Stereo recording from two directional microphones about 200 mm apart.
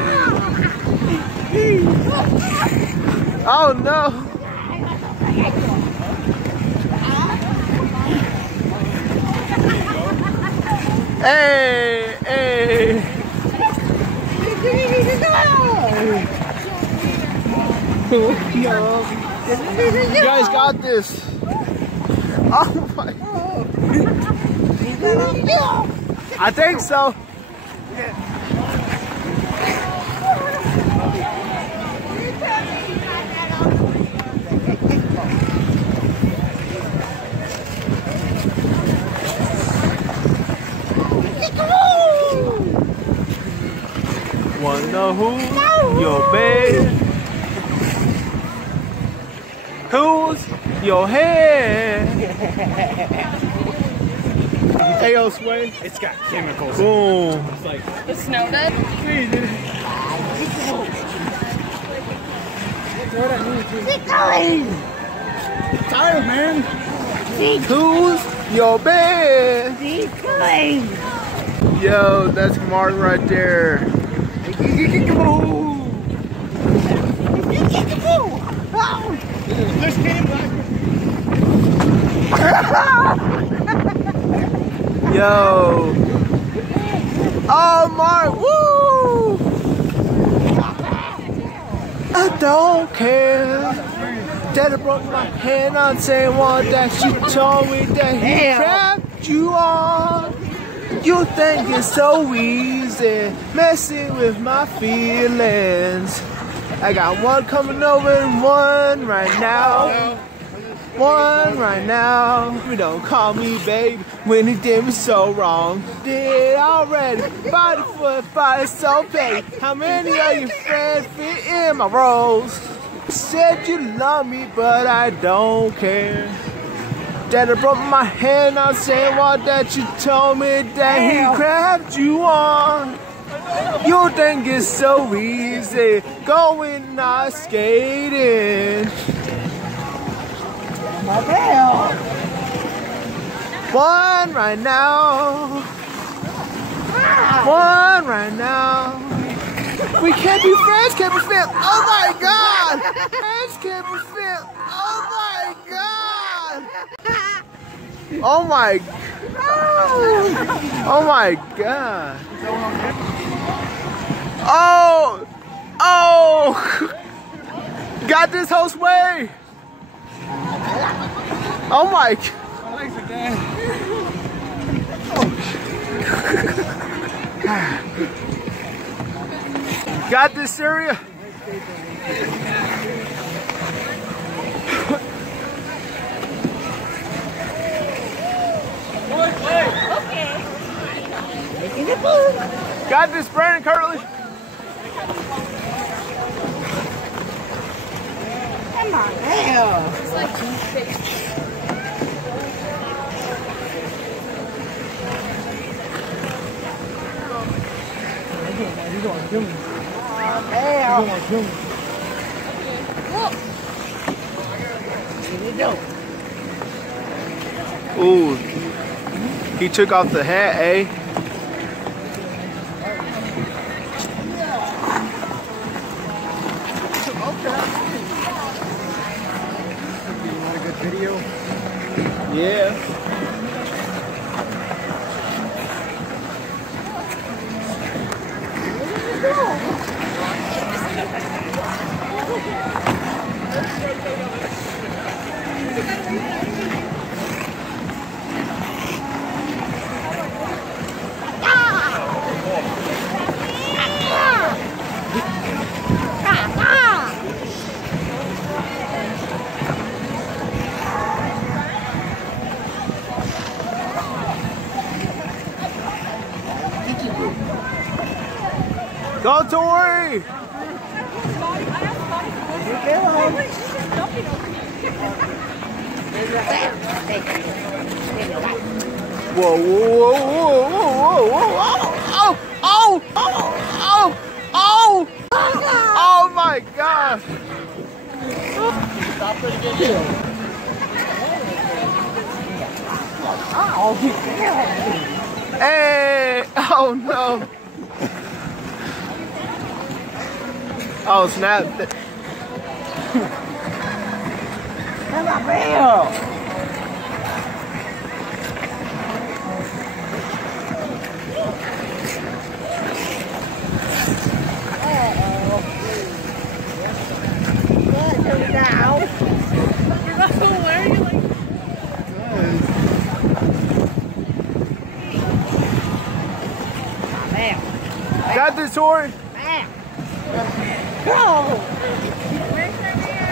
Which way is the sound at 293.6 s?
25° right (ahead or behind).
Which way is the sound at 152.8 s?
45° right (ahead or behind).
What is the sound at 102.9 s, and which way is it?
Speech, 25° right (ahead or behind).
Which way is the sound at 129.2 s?
25° right (ahead or behind).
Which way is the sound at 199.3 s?
40° right (ahead or behind).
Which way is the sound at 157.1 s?
50° right (ahead or behind).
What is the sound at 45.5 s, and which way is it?
A child's voice, 15° right (ahead or behind).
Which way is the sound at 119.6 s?
30° right (ahead or behind).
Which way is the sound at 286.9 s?
25° right (ahead or behind).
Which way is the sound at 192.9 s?
5° right (ahead or behind).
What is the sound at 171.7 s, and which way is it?
A man's voice, 10° right (ahead or behind).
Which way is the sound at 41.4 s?
25° right (ahead or behind).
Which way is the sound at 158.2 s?
20° right (ahead or behind).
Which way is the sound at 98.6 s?
30° right (ahead or behind).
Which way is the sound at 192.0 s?
35° right (ahead or behind).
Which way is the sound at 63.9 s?
15° left (ahead or behind).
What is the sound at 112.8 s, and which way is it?
Speech, 25° right (ahead or behind).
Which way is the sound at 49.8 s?
5° right (ahead or behind).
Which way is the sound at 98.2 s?
40° right (ahead or behind).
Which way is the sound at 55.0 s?
45° right (ahead or behind).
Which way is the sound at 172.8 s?
Centre (ahead or behind).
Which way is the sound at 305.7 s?
30° right (ahead or behind).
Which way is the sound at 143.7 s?
20° right (ahead or behind).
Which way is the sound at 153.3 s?
25° right (ahead or behind).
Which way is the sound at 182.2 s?
55° right (ahead or behind).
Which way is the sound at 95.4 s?
25° right (ahead or behind).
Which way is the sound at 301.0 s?
5° right (ahead or behind).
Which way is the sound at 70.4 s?
40° right (ahead or behind).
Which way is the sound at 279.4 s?
15° right (ahead or behind).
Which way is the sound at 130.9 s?
40° right (ahead or behind).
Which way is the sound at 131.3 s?
15° right (ahead or behind).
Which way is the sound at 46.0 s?
10° left (ahead or behind).